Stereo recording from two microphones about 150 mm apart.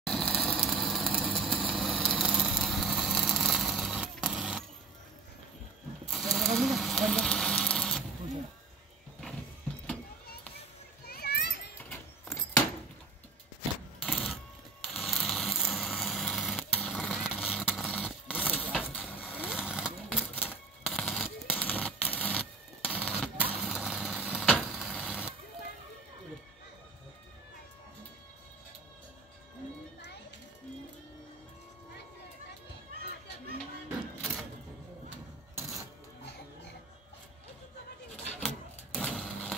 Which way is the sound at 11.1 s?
90° left.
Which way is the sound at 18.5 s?
10° left (ahead or behind).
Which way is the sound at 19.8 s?
5° right (ahead or behind).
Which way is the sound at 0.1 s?
5° left (ahead or behind).